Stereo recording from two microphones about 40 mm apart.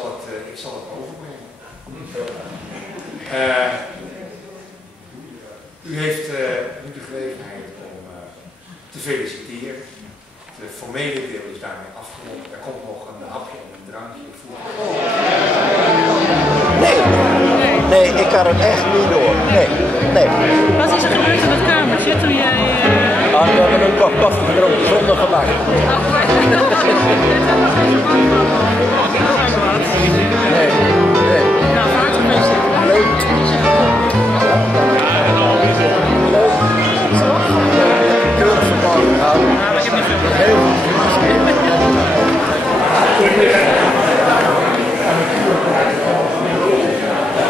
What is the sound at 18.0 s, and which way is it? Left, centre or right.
Speech, centre.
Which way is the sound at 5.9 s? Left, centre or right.
Centre.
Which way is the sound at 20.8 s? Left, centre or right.
Left.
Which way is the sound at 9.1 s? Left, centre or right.
Centre.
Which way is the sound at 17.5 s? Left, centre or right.
Left.